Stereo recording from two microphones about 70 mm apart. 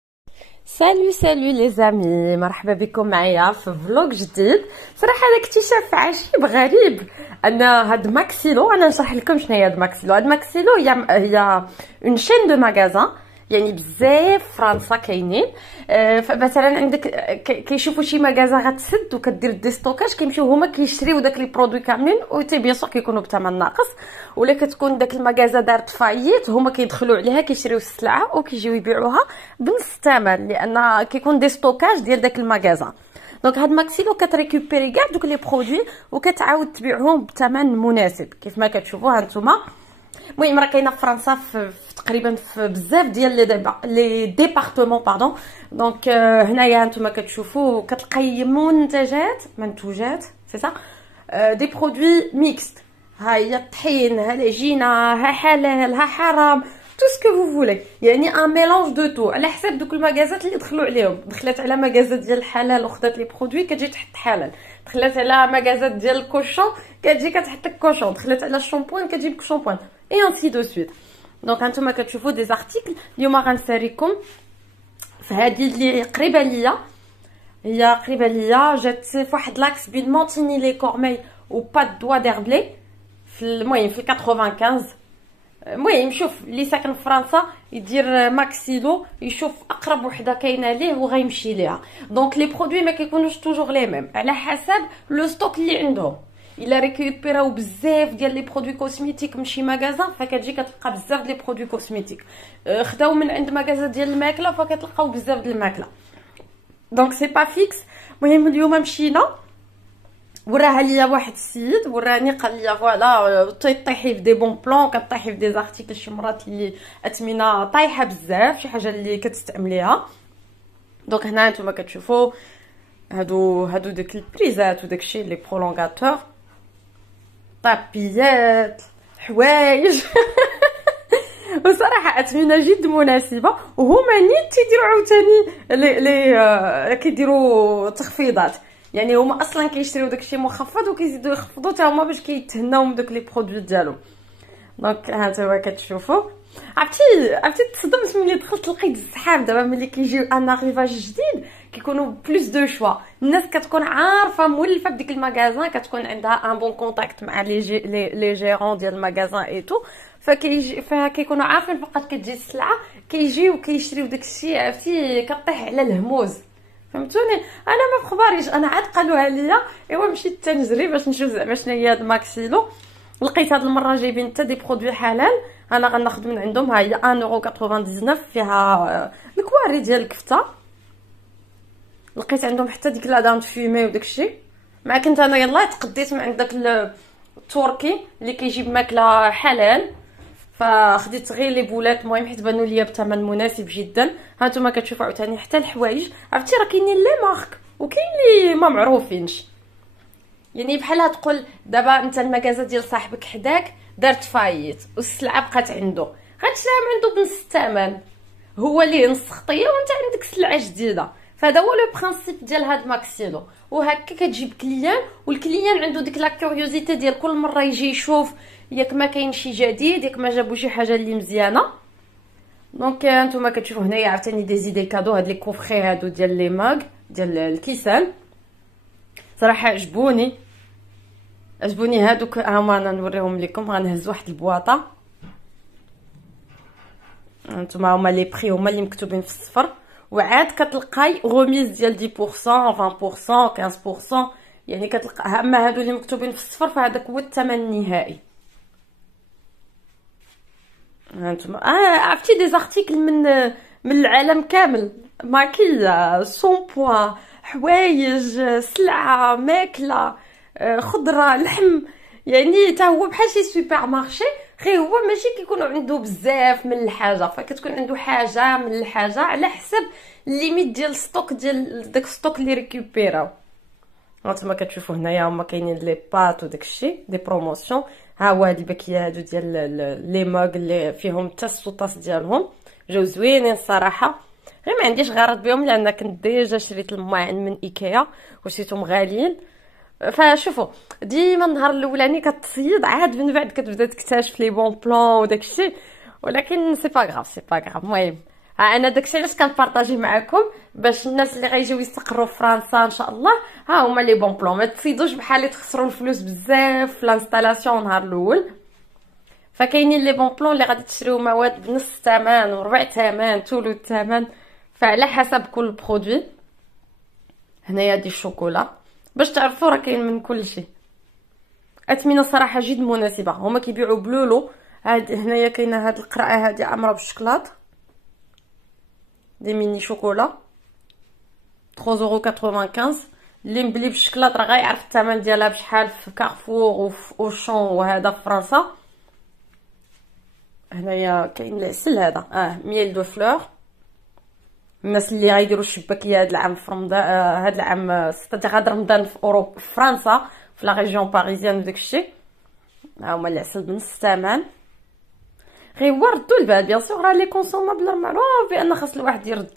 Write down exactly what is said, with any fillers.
سالو سالو لي زامي، مرحبا بكم معايا في فلوق جديد. صراحه هذا اكتشاف عجيب غريب. انا هاد ماكسيلو، انا نشرح لكم شنو هي هاد ماكسيلو. هاد ماكسيلو هي هي اون شين دو ماغازان، يعني بزاف فرنسا كاينين. أه فمثلا عندك كيشوفوا شي ماغازان غتسد وكدير دي ستوكاج، كيمشيو هما كيشريو داك لي برودوي كاملين و تي بيان سور كيكونوا بثمن ناقص، ولا كتكون داك الماغازان دارت فايت هما كيدخلوا عليها كيشريو السلعه وكيجيو يبيعوها بنص الثمن، لان كيكون دي ستوكاج ديال داك الماغازان. دونك هاد ماكسيلو كتريكوبيري كاع دوك لي برودوي وكتعاود تبيعهم بثمن مناسب كيف ما كتشوفوها نتوما. المهم راه كاينه في فرنسا في تقريبا في بزاف ديال لي لي ديبارتمون باردون. دونك هنايا نتوما كتشوفوا كتلقاي منتجات منتوجات سي صح دي برودوي ميكست. ها هي الطحين، ها العجينه، ها حلال، ها حرام، تو سكو فو فولي، يعني ان ميلونج دو تو على حساب دوك المغازات اللي دخلوا عليهم. دخلت على مغازات ديال الحلال وخدات لي برودوي كتجي تحت حلال، دخلت على مغازات ديال الكوشون كتجي كتحط لك كوشون، دخلت على الشامبوان كتجيب لك شامبوان اي انسي دو سويت. دونك هانتوما كتشوفوا دي زارتيكل. اليوم غنساريكم في هذه اللي قريبه ليا، هي قريبه ليا، جات في واحد لاكس بين مونتيني لي كورمي و بات دوا ديربلي في المهم في خمسة وثمانين. المهم شوف اللي ساكن في فرنسا يدير ماكسيلو، يشوف اقرب وحده كاينه ليه وغيمشي ليها. دونك لي برودوي ما كيكونوش توجور لي ميم على حسب لو ستوك اللي عندهم. الا ريكوبيراو بزاف ديال لي برودوي كوسميتيك من شي ماغازان فكتجي كتلقى بزاف ديال لي برودوي كوسميتيك. خداو من عند ماغازان ديال الماكله فكتلقاو بزاف ديال الماكله. دونك سي با فيكس. المهم اليوم مشينا وراها ليا واحد السيد، وراني قال لي فوالا طيحي في دي بون بلون، كطيحي في دي زارتيكل شي مرات اللي اثمنه طايحه بزاف، شي حاجه اللي كتستعمليها. دونك هنا نتوما كتشوفوا هادو هادو داك البريزات وداكشي لي برولونغاتور، طابيات، حوايج وصراحه اثمنه جد مناسبه، وهما نيت تيديروا عاوتاني لي لي كيديروا تخفيضات. يعني هما اصلا كيشريو داكشي مخفض وكيزيدوا يخفضوا حتى هما باش كيتهناو من دوك لي برودوي ديالهم. دونك ها انتما كتشوفوا. عرفتي عرفتي تصدمت ملي دخلت لقيت الزحام. دابا ملي كيجيو ان اريفاج جديد كيكونوا بلوس دو شوا، الناس كتكون عارفه مولفه بديك الماغازان، كتكون عندها ان بون كونتاكت مع لي جي لي جيرون ديال الماغازان اي تو، فكيجي فكيكونوا عارفين فقط كتجي السلعه كيجيو كيشريو داكشي. عرفتي كطيح على الهموز، فهمتوني؟ انا ما بخباريش، انا عاد قالوها ليا ايوا مشيت تنجري باش نشوف زعما شنو هي هاد ماكسيلو. لقيت هاد المره جايبين حتى دي برودوي حلال، انا غناخذ من عندهم. ها هي واحد يورو تسعة وتسعين فيها الكواري ديال الكفته، لقيت عندهم حتى ديك لا دانت فيمي وداكشي. مع كنت انا يلاه تقديت من عند داك التركي اللي كيجيب ماكله حلال، فخديت غير لي بولات المهم حيت بانوا ليا بثمن مناسب جدا. ها نتوما كتشوفوا عاوتاني حتى الحوايج عرفتي راه كاينين لي مارك وكاين لي ما معروفينش، يعني بحال تقول دابا انت المكازه ديال صاحبك حداك دارت فايت والسلعه بقات عنده، غتشريها عنده بنص الثمن، هو اللي نص خطيه وانت عندك سلعه جديده. فهذا هو لو برينسيپ ديال هاد ماكسيلو. وهكا كتجيب كليان والكليان عنده ديك لا كيوريوزيتي ديال كل مره يجي يشوف ياك ما كاين شي جديد، ياك ما جابوا شي حاجه اللي مزيانه. دونك نتوما كتشوفوا هنايا عاوتاني دي زيدي كادو، هاد لي كوفري هادو ديال لي ماغ ديال الكيسان صراحه عجبوني عجبوني هادوك. هما انا نوريهم لكم، غنهز واحد البواطه هانتوما هما لي بري هما اللي مكتوبين في الصفر، وعاد كتلقاي غوميز ديال عشرة بالمية عشرة بالمية خمسة بالمية، يعني كتلقى اما هادو اللي مكتوبين في الصفر فهذاك هو الثمن النهائي. هانتوما اه عرفتي دي زارتيكل من من العالم كامل، ماكياج، شامبوان، حوايج، سلعه، ماكله، خضره، لحم، يعني حتى هو بحال شي سوبر مارشي، غير هو ماشي كيكونوا عنده بزاف من الحاجه، فكتكون عنده حاجه من الحاجه على حسب الليميت ديال الستوك ديال داك الستوك اللي ريكوبيراو. هانتوما كتشوفوا هنايا هما كاينين لي بات وداكشي دي بروموسيون. ها هو هاد الباكيه هادو ديال لي ماغ اللي فيهم حتى السوطاس ديالهم جاو زوينين الصراحه، غير ما عنديش غرض بهم لان كنت ديجا شريت الماعن من ايكيا وشريتهم غاليين. فشوفوا ديما النهار الاولاني كتصيد، عاد من بعد كتبدا تكتشف لي بون بلان وداكشي، ولكن سي با غاف سي با غاف. المهم ها انا داكشي علاش كنبارطاجي معكم باش الناس اللي غيجيو يستقروا في فرنسا ان شاء الله ها هما لي بون بلان، ما تصيدوش بحال تخسروا الفلوس بزاف في لانستالاسيون النهار الاول. فكاينين لي بون بلان اللي غادي تشريو مواد بنص الثمن وربع الثمن ثلث الثمن، فعلى حسب كل برودوي. هنايا دي الشوكولا باش تعرفوا راه كاين من كل شيء. اثمنه صراحه جد مناسبه، هما كيبيعوا بلولو. هاد هنايا كاينه هاد القرعه هادي عامره بالشكلاط دي ميني شوكولا ثلاثة وخمسين يورو، اللي مبلي بالشكلاط راه غيعرف الثمن ديالها بشحال في كارفور وفي اوشون وهذا في فرنسا. هنايا كاين العسل هذا اه ميل دو فلور، الناس اللي غيديروا الشباكيه هذا العام في رمضان هذا آه العام ستة غاد رمضان في اوروبا في فرنسا في لا ريجيون باريزيان وداكشي. ها هما العسل بنص الثمن. غير هو ردوا البال بيان سور راه لي كونسومابل معروف بان خاص الواحد يرد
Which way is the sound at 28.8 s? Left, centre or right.
Right.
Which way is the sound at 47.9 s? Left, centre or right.
Right.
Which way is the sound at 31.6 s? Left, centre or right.
Right.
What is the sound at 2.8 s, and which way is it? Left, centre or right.
Speech, right.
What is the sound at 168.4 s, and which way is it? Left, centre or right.
A woman's voice, right.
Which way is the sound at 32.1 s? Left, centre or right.
Right.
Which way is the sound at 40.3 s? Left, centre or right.
Right.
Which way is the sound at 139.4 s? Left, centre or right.
Right.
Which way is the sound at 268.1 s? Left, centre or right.
Centre.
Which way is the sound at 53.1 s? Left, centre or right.
Right.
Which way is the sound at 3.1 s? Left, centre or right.
Right.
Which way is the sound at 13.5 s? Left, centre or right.
Right.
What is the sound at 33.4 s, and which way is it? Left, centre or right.
A woman's voice, right.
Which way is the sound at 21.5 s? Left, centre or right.
Right.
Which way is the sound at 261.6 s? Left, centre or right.
Centre.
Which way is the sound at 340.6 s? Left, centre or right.
Right.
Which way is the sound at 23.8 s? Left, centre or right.
Right.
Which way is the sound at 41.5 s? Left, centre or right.
Right.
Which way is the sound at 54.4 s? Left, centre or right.
Right.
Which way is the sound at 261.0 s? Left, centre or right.
Right.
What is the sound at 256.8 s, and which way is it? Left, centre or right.
Speech, centre.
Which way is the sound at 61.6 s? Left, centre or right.
Right.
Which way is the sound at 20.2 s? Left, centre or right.
Right.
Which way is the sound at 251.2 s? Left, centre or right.
Right.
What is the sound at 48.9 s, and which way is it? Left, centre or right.
Speech, right.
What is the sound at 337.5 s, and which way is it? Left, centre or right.
Speech, centre.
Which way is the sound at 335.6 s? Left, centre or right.
Right.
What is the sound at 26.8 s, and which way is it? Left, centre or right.
Speech, right.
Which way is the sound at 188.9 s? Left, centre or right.
Centre.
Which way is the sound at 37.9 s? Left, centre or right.
Right.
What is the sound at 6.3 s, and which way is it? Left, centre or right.
A woman's voice, right.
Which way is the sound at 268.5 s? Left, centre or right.
Centre.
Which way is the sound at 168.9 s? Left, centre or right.
Right.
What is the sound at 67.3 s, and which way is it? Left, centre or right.
A woman's voice, right.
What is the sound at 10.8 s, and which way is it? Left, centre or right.
A woman's voice, right.